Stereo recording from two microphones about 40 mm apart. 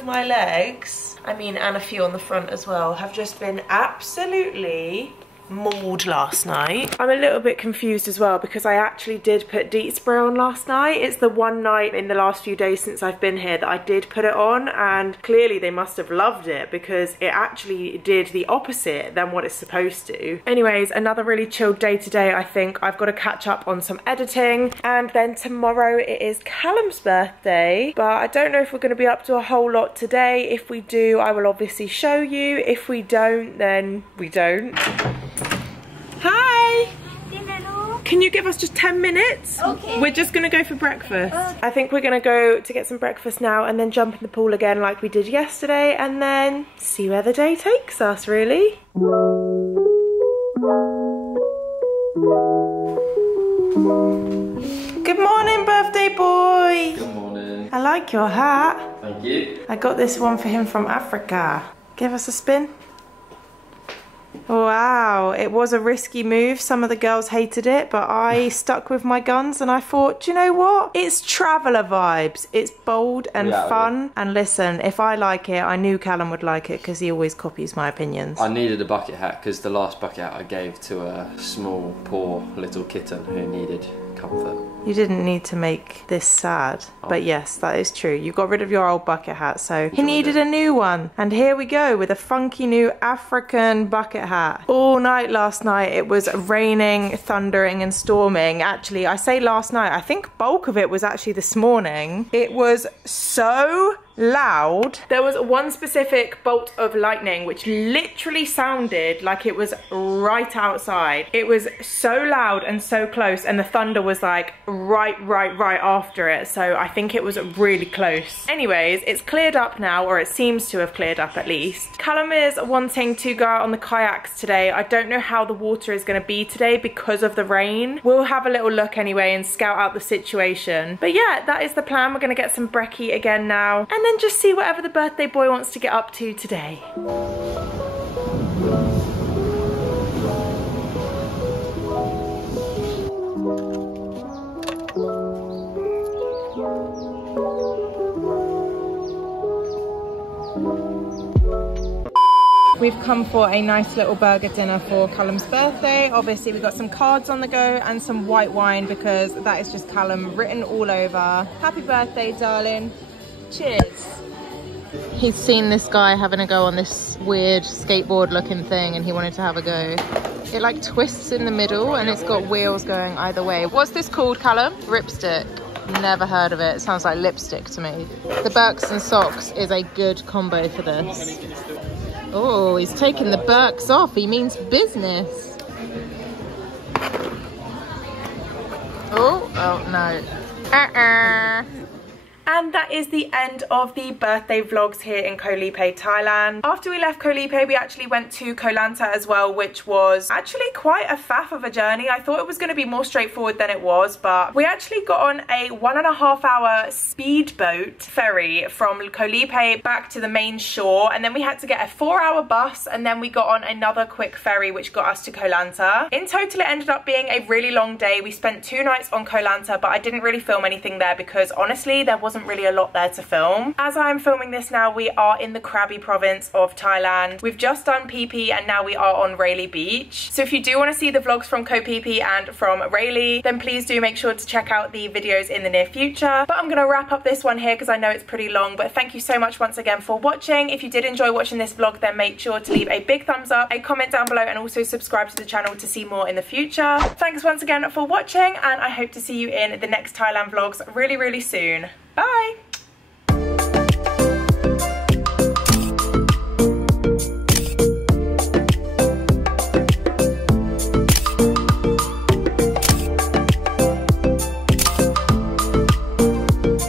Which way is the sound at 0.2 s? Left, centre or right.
Right.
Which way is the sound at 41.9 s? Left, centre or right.
Left.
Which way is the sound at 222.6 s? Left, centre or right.
Centre.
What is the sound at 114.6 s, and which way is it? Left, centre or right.
Speech, centre.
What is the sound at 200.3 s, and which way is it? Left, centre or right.
Speech, centre.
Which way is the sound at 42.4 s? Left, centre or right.
Centre.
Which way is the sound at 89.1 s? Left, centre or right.
Centre.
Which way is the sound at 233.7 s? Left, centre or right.
Centre.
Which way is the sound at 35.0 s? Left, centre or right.
Right.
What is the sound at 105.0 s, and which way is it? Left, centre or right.
A woman's voice, centre.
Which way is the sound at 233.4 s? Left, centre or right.
Centre.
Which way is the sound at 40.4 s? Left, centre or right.
Centre.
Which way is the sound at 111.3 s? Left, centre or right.
Centre.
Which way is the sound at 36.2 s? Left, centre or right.
Centre.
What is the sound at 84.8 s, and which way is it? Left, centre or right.
A woman's voice, centre.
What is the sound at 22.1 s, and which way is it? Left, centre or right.
A woman's voice, centre.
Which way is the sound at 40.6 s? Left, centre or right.
Left.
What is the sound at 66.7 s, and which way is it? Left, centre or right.
A woman's voice, centre.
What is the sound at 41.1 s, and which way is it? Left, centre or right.
Speech, centre.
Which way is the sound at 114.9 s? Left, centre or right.
Centre.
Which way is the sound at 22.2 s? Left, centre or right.
Centre.